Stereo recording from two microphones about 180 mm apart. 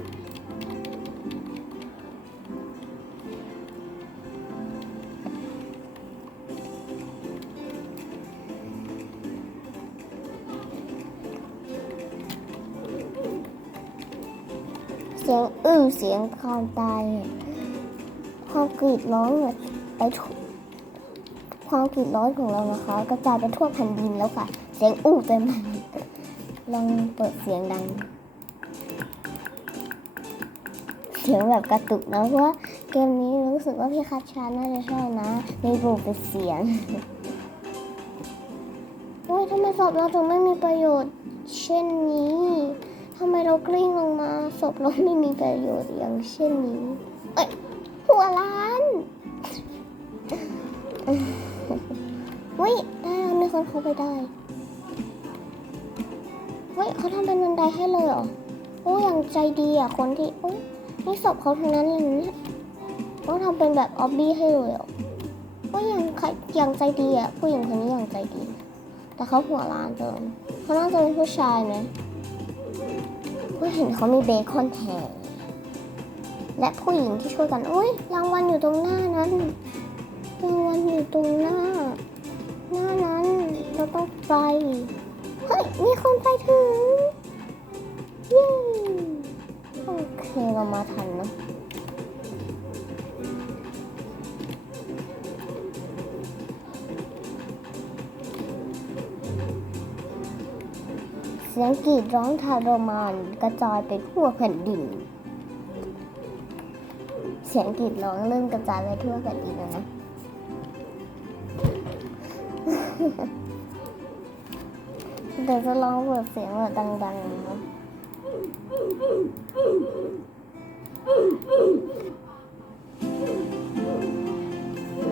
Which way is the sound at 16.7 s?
10° left (ahead or behind).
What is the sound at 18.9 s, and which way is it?
Speech, 10° right (ahead or behind).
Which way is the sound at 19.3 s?
15° left (ahead or behind).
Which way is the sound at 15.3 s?
15° right (ahead or behind).